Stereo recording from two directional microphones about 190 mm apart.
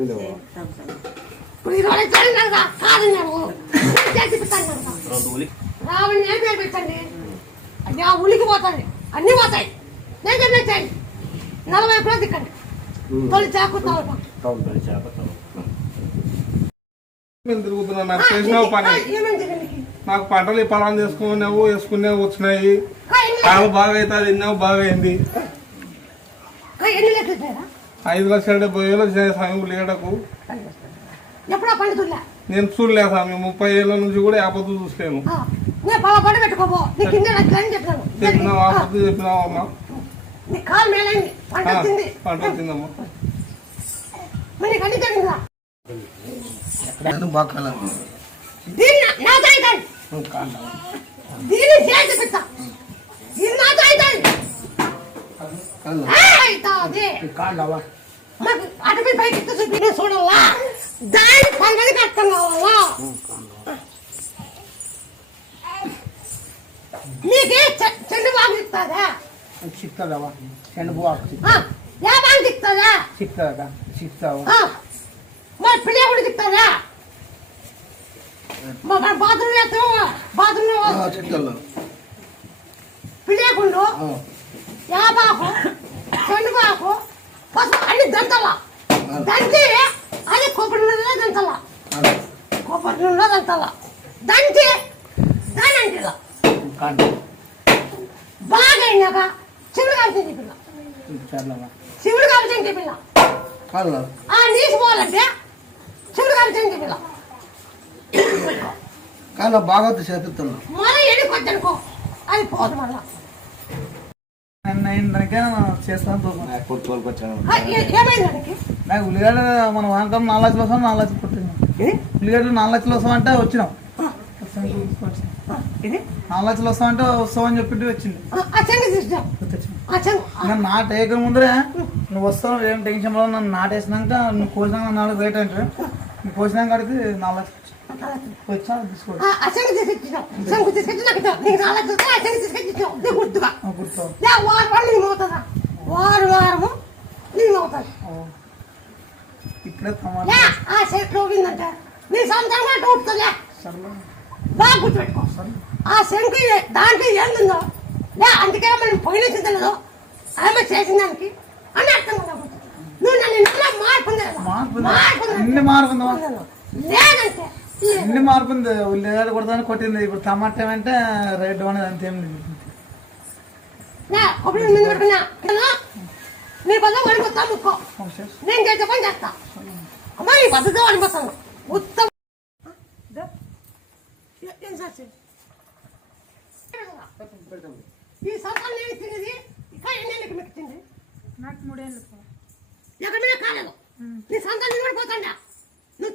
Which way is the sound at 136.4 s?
10° right (ahead or behind).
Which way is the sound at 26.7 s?
45° left (ahead or behind).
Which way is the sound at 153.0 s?
20° left (ahead or behind).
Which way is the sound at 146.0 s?
15° left (ahead or behind).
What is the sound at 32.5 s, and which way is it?
Speech, 5° right (ahead or behind).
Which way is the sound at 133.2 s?
5° right (ahead or behind).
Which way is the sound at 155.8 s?
15° left (ahead or behind).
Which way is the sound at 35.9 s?
20° left (ahead or behind).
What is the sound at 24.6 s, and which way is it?
A man's voice, 10° left (ahead or behind).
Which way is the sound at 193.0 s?
65° left (ahead or behind).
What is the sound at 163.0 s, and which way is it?
Speech, 15° left (ahead or behind).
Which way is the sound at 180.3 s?
20° left (ahead or behind).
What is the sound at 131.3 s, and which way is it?
Speech, 15° left (ahead or behind).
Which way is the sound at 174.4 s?
25° left (ahead or behind).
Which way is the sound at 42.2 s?
5° right (ahead or behind).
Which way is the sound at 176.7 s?
10° left (ahead or behind).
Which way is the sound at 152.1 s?
15° left (ahead or behind).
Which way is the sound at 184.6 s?
40° left (ahead or behind).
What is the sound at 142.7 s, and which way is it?
Speech, 15° left (ahead or behind).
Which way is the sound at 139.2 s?
20° left (ahead or behind).